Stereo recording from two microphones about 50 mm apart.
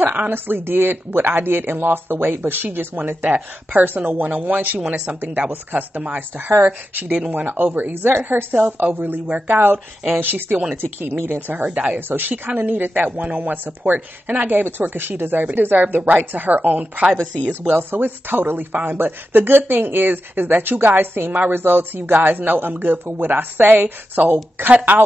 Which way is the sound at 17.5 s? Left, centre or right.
Right.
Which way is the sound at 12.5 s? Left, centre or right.
Right.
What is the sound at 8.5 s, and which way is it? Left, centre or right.
Speech, right.